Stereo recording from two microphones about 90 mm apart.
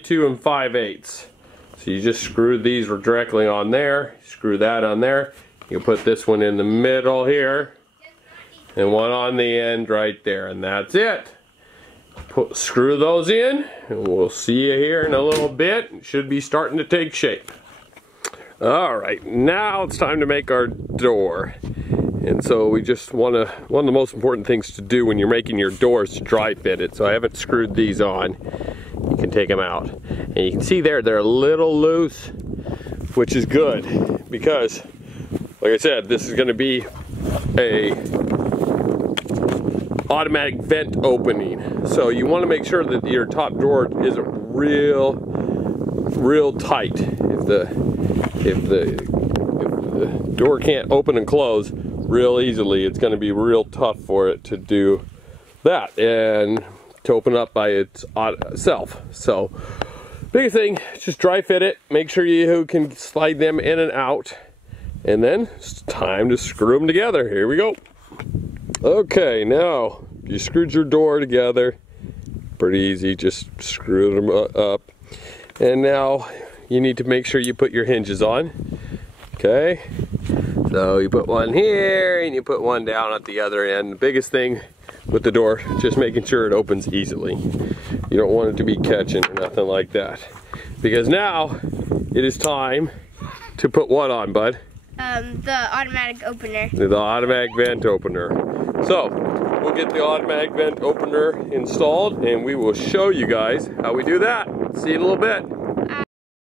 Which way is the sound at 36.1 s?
5° right (ahead or behind).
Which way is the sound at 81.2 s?
5° left (ahead or behind).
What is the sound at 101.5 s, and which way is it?
Speech, 10° left (ahead or behind).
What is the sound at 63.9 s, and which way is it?
Speech, 5° left (ahead or behind).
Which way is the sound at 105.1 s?
55° right (ahead or behind).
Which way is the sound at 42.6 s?
Centre (ahead or behind).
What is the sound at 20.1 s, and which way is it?
Speech, 25° left (ahead or behind).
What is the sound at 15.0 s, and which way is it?
Speech, 25° left (ahead or behind).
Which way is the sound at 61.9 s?
10° left (ahead or behind).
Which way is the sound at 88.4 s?
10° left (ahead or behind).